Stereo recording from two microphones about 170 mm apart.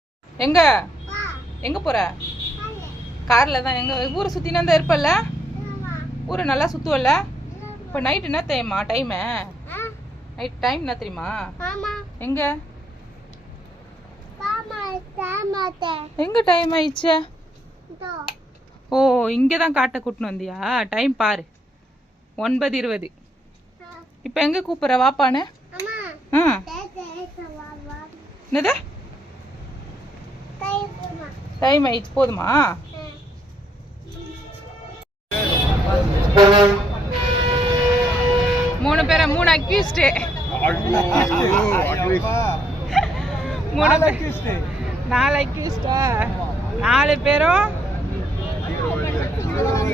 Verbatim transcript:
எங்க எங்க போற? கார்ல தான். எங்க ஊரை சுத்தினா தான் இருப்பல்ல? ஊரை நல்லா சுத்துவல்ல? இப்போ நைட் என்ன தெரியுமா டைமு? நைட் டைம் என்ன தெரியுமா? எங்க எங்க டைம் ஆயிடுச்சு? ஓ இங்கே தான் காட்டை கூட்டின்னு வந்தியா? டைம் பாரு, ஒன்பது இருபது. இப்போ எங்கே கூப்பிட்ற வாப்பான்னு? ஆ என்னது டைம் ஆயிடுச்சு போதுமா? மூணு பேரை மூணு அக்யூஸ்டு மூணு நாலு அக்யூஸ்டா நாலு பேரும்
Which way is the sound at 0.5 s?
Centre (ahead or behind).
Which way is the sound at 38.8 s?
Centre (ahead or behind).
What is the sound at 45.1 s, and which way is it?
Speech, 5° right (ahead or behind).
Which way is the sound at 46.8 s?
5° right (ahead or behind).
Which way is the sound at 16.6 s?
30° left (ahead or behind).